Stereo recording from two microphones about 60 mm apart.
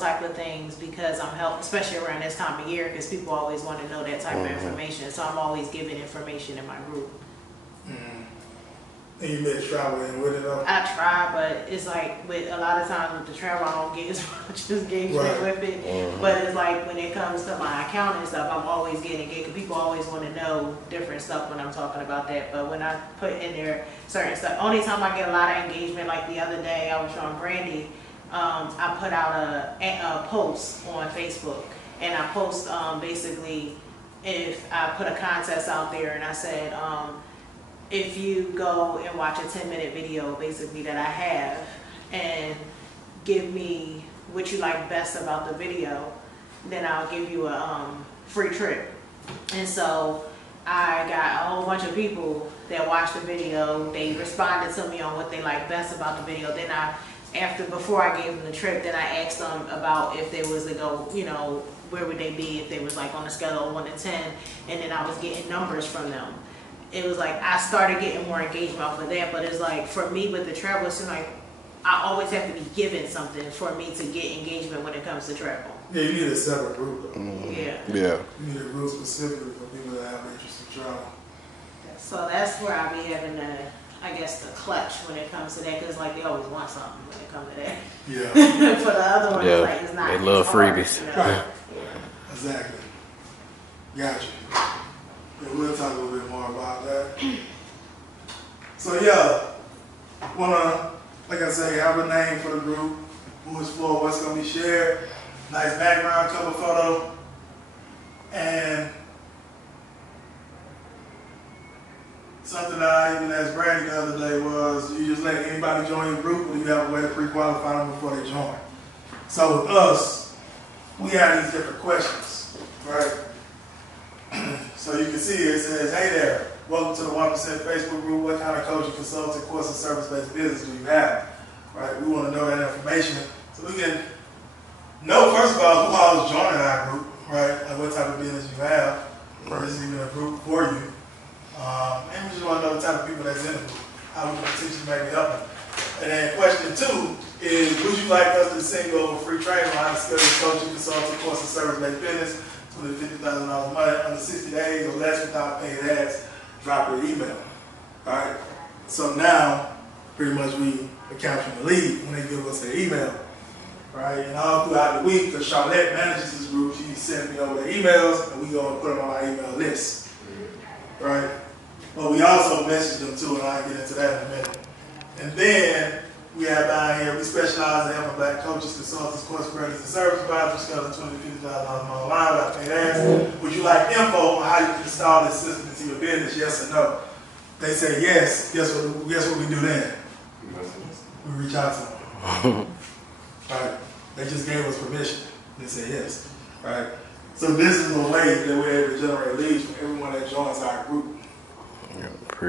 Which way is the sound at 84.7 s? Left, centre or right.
Right.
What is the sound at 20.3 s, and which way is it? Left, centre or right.
Speech, centre.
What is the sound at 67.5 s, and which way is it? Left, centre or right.
Speech, centre.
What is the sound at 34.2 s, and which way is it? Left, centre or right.
Speech, centre.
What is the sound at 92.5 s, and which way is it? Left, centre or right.
A man's voice, centre.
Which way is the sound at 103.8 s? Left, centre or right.
Centre.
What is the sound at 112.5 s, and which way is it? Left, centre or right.
A man's voice, centre.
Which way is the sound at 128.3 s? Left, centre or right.
Centre.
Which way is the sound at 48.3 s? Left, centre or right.
Centre.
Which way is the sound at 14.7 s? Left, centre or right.
Centre.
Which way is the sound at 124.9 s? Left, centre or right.
Centre.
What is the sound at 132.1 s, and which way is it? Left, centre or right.
A man's voice, centre.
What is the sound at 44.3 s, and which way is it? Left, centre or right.
Speech, centre.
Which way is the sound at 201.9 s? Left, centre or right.
Left.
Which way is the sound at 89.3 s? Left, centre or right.
Centre.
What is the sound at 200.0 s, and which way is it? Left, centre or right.
A man's voice, centre.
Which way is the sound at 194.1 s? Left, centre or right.
Centre.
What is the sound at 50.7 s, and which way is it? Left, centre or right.
Speech, centre.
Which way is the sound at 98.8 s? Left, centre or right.
Centre.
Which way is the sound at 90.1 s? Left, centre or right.
Left.